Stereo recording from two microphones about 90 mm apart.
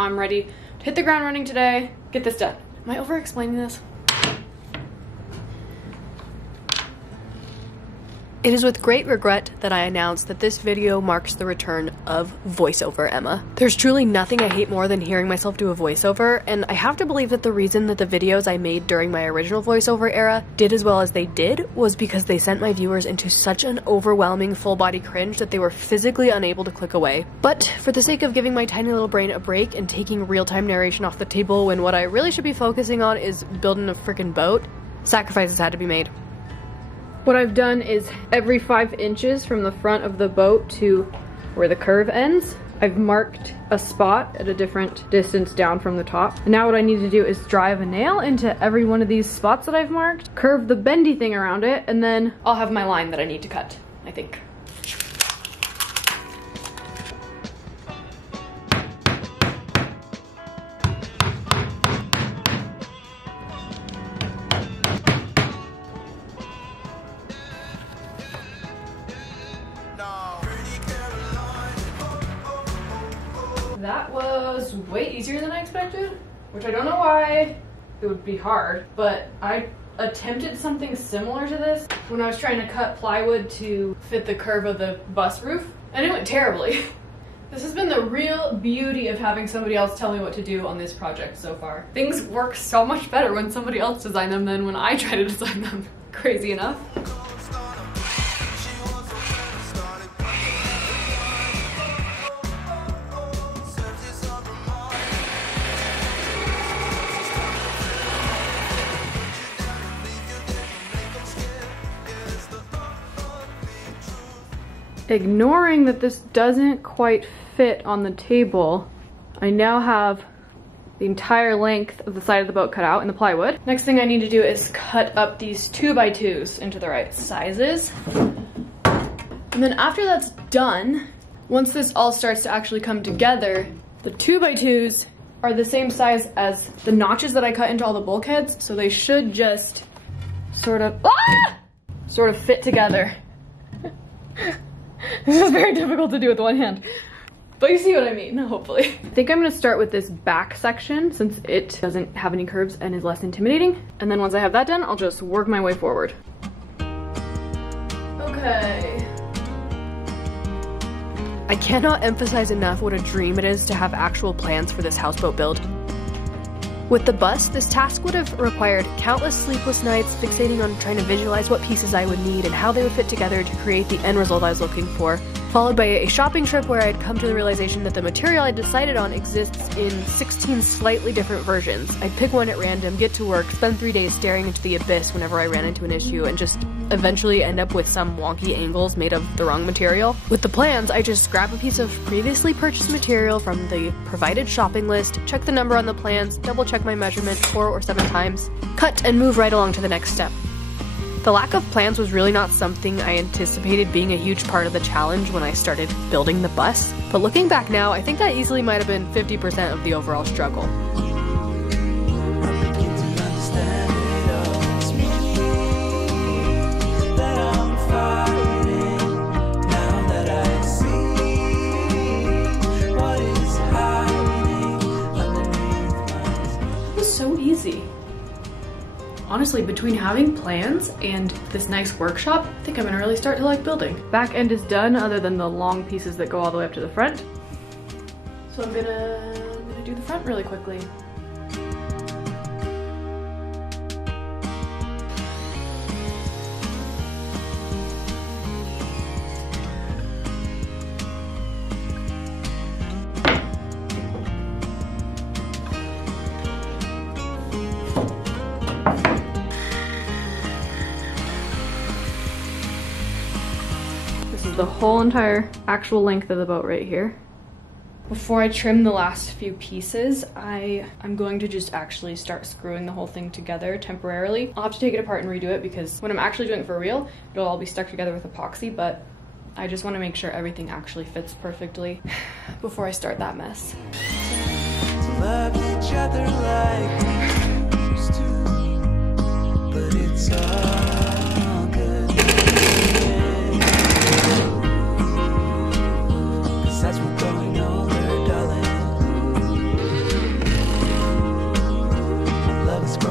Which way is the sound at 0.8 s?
Centre (ahead or behind).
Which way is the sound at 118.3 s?
15° right (ahead or behind).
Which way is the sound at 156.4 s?
Centre (ahead or behind).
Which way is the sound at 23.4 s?
20° left (ahead or behind).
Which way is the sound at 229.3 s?
15° left (ahead or behind).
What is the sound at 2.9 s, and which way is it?
A woman's voice, 5° left (ahead or behind).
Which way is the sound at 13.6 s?
10° left (ahead or behind).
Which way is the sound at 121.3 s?
5° right (ahead or behind).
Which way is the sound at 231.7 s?
20° left (ahead or behind).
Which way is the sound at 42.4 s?
15° left (ahead or behind).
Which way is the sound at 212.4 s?
Centre (ahead or behind).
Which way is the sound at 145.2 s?
25° left (ahead or behind).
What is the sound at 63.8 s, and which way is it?
Music, 15° left (ahead or behind).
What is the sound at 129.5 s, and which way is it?
A woman's voice, 15° left (ahead or behind).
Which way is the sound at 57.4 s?
Centre (ahead or behind).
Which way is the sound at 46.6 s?
15° left (ahead or behind).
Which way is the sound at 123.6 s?
20° left (ahead or behind).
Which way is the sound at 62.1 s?
15° left (ahead or behind).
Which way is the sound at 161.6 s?
25° left (ahead or behind).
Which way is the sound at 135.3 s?
20° left (ahead or behind).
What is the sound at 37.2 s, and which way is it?
A woman's voice, 15° left (ahead or behind).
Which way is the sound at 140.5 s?
20° left (ahead or behind).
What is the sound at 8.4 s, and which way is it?
Speech, 25° left (ahead or behind).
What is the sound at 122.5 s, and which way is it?
A woman's voice, centre (ahead or behind).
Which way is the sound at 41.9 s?
5° right (ahead or behind).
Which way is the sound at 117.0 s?
10° right (ahead or behind).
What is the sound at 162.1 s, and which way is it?
Speech, 15° left (ahead or behind).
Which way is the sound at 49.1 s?
15° left (ahead or behind).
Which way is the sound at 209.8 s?
20° left (ahead or behind).